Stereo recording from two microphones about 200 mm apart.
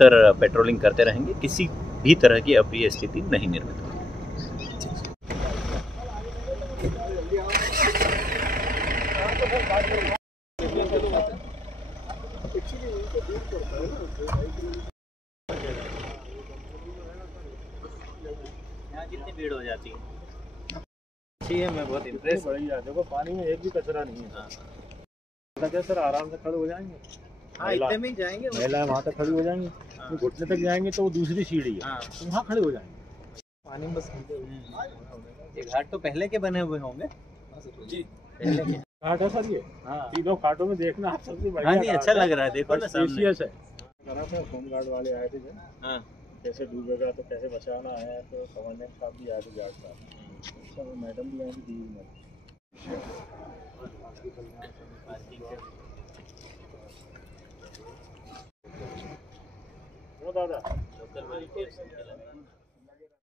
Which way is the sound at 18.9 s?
Centre (ahead or behind).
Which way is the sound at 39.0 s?
25° right (ahead or behind).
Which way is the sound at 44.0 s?
50° left (ahead or behind).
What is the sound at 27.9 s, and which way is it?
Speech, 10° left (ahead or behind).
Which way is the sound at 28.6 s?
15° right (ahead or behind).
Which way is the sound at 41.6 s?
5° right (ahead or behind).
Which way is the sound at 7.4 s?
45° right (ahead or behind).